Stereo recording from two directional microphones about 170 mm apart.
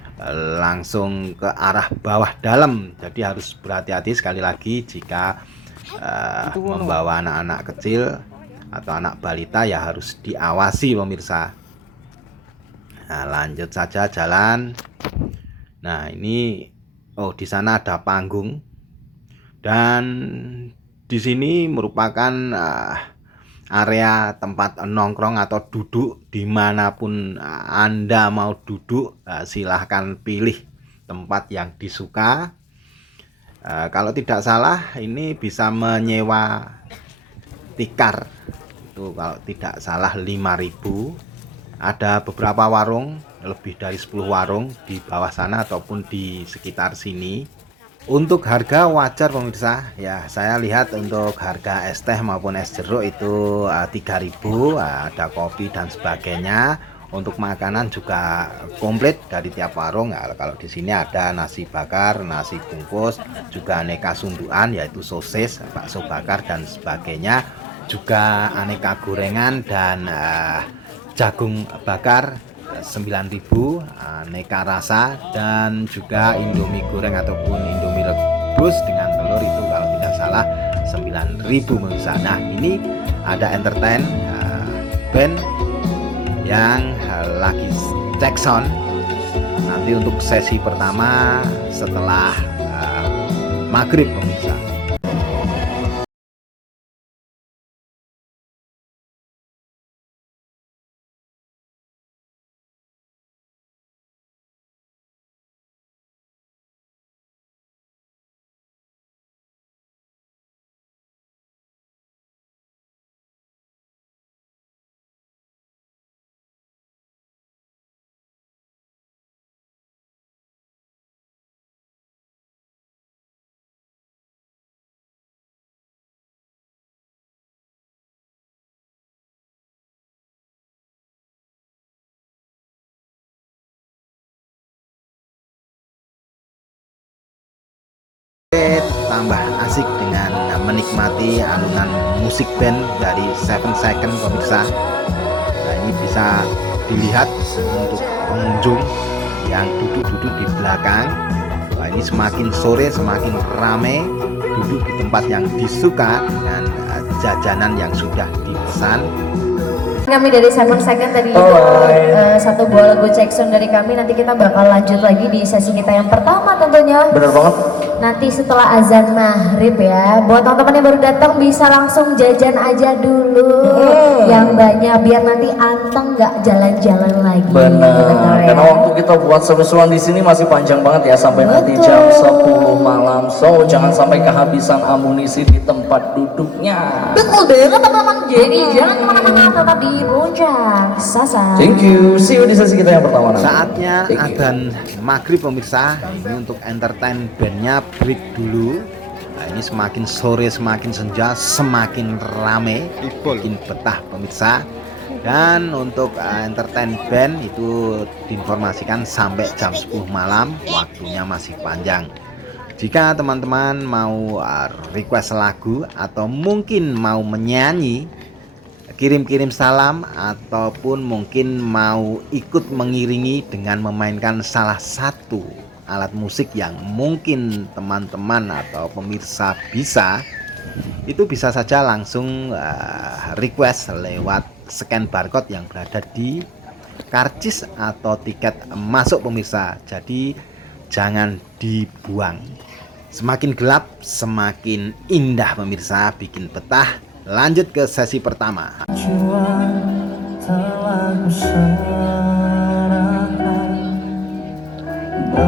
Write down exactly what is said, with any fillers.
langsung ke arah bawah dalam. Jadi harus berhati-hati sekali lagi jika uh, membawa anak-anak kecil atau anak balita, ya harus diawasi pemirsa. Nah, lanjut saja jalan. Nah, ini oh di sana ada panggung, dan di sini merupakan uh, area tempat nongkrong atau duduk. Dimanapun Anda mau duduk, uh, silahkan pilih tempat yang disuka. uh, Kalau tidak salah ini bisa menyewa tikar, itu kalau tidak salah lima ribu. Ada beberapa warung, lebih dari sepuluh warung di bawah sana ataupun di sekitar sini. Untuk harga wajar pemirsa, ya saya lihat untuk harga es teh maupun es jeruk itu uh, tiga ribu, uh, ada kopi dan sebagainya. Untuk makanan juga komplit dari tiap warung. Nah, kalau di sini ada nasi bakar, nasi bungkus, juga aneka sundukan yaitu sosis, bakso bakar dan sebagainya. Juga aneka gorengan dan uh, jagung bakar sembilan ribu, aneka rasa, dan juga indomie goreng ataupun indomie rebus dengan telur itu kalau tidak salah sembilan ribu pemirsa. Nah, ini ada entertain uh, band yang uh, lagi cek sound. Nanti untuk sesi pertama setelah uh, maghrib pemirsa. Tambah asik dengan menikmati alunan musik band dari Seven Seconds pemirsa. Nah, ini bisa dilihat untuk pengunjung yang duduk-duduk di belakang. Nah, ini semakin sore semakin ramai, duduk di tempat yang disuka dengan jajanan yang sudah dipesan. Kami dari Seven Seconds tadi itu uh, satu buah lagu Jackson dari kami. Nanti kita bakal lanjut lagi di sesi kita yang pertama tentunya. Benar banget. Nanti setelah azan maghrib ya. Buat teman-teman yang baru datang bisa langsung jajan aja dulu hmm. yang banyak biar nanti anteng nggak jalan-jalan lagi. Benar. Benar ya? Karena waktu kita buat seru-seruan di sini masih panjang banget ya sampai Betul. nanti jam sepuluh malam. So jangan sampai kehabisan amunisi di tempat duduknya. Betul banget teman-teman. Jadi hmm. jangan kemana-mana, tetap di Puncak Sasa. Thank you. See you di sesi kita yang pertama. Saatnya azan maghrib pemirsa. Ini untuk entertain bandnya break dulu. Nah, ini semakin sore semakin senja semakin rame, bikin betah pemirsa. Dan untuk uh, entertain band itu diinformasikan sampai jam sepuluh malam, waktunya masih panjang. Jika teman-teman mau uh, request lagu atau mungkin mau menyanyi, kirim-kirim salam, ataupun mungkin mau ikut mengiringi dengan memainkan salah satu alat musik yang mungkin teman-teman atau pemirsa bisa, itu bisa saja langsung uh, request lewat scan barcode yang berada di karcis atau tiket masuk pemirsa. Jadi jangan dibuang. Semakin gelap semakin indah pemirsa, bikin betah. Lanjut ke sesi pertama.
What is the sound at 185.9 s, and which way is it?
A woman's voice, 25° left (ahead or behind).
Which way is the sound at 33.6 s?
20° right (ahead or behind).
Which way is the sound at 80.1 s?
25° right (ahead or behind).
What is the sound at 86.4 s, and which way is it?
Speech, 25° right (ahead or behind).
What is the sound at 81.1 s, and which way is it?
Speech, 25° right (ahead or behind).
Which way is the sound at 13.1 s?
20° right (ahead or behind).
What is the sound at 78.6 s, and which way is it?
Speech, 25° right (ahead or behind).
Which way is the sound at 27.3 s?
20° right (ahead or behind).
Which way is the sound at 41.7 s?
20° right (ahead or behind).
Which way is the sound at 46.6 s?
15° right (ahead or behind).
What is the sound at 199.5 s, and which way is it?
Speech, 25° right (ahead or behind).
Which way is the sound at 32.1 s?
20° right (ahead or behind).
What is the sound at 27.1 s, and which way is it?
Speech, 5° right (ahead or behind).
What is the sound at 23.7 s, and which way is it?
Speech, 20° right (ahead or behind).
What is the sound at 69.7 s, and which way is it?
Speech, 25° right (ahead or behind).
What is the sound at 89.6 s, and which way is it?
Speech, 25° right (ahead or behind).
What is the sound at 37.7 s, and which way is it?
Speech, 20° right (ahead or behind).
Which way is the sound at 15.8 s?
20° right (ahead or behind).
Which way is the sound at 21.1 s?
15° right (ahead or behind).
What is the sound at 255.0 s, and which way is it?
Music, 20° left (ahead or behind).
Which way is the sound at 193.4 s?
25° right (ahead or behind).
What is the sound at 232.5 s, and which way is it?
Speech, 20° right (ahead or behind).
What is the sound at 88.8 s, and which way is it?
Music, 35° left (ahead or behind).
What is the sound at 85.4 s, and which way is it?
Music, 35° left (ahead or behind).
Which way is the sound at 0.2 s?
20° right (ahead or behind).